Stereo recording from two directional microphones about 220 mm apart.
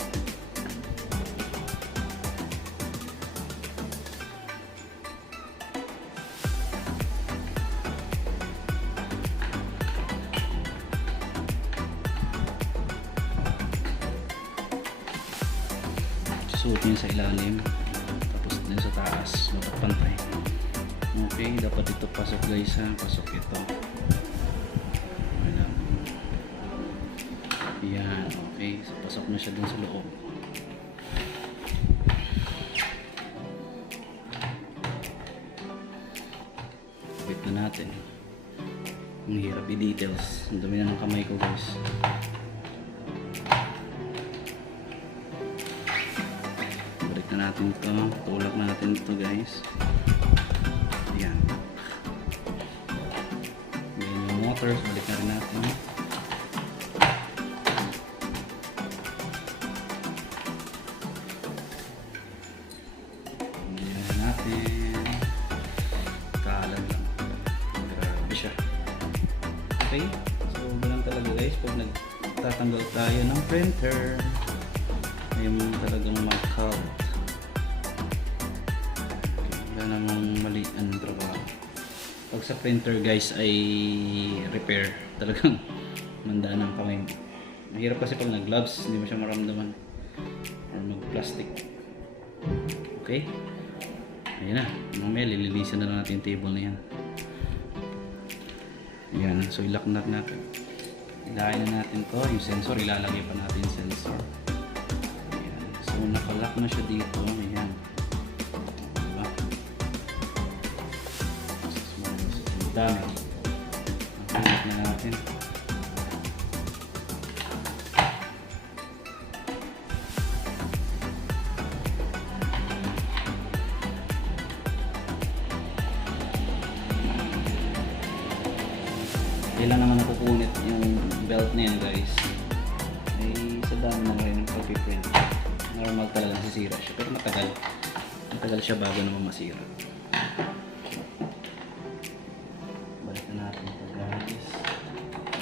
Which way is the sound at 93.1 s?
50° left (ahead or behind).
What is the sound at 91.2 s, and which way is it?
Speech, 50° left (ahead or behind).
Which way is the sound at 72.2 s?
Centre (ahead or behind).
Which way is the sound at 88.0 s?
50° left (ahead or behind).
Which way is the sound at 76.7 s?
Centre (ahead or behind).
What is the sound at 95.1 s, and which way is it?
Speech, 50° left (ahead or behind).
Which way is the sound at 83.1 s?
50° left (ahead or behind).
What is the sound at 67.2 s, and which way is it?
Music, centre (ahead or behind).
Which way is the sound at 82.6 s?
50° left (ahead or behind).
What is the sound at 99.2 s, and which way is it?
Speech, 50° left (ahead or behind).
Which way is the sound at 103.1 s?
Centre (ahead or behind).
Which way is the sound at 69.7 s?
Centre (ahead or behind).